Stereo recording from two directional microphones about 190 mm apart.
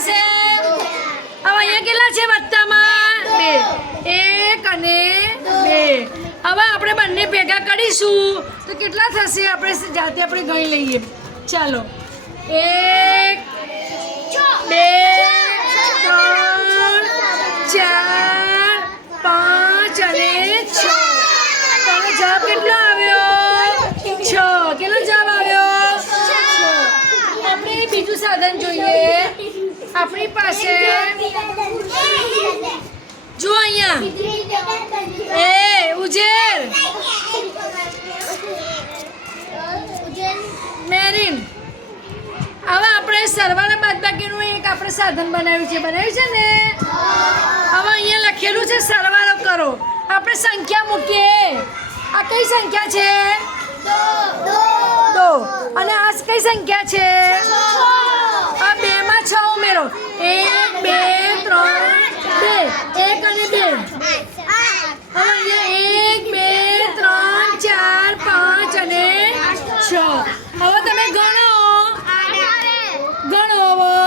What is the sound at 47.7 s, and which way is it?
Speech, 5° right (ahead or behind).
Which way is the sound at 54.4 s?
40° left (ahead or behind).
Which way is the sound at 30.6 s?
Centre (ahead or behind).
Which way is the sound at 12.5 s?
20° right (ahead or behind).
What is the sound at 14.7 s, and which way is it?
A child's voice, 10° right (ahead or behind).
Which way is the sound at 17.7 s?
15° right (ahead or behind).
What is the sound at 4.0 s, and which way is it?
Child singing, 5° right (ahead or behind).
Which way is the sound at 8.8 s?
15° right (ahead or behind).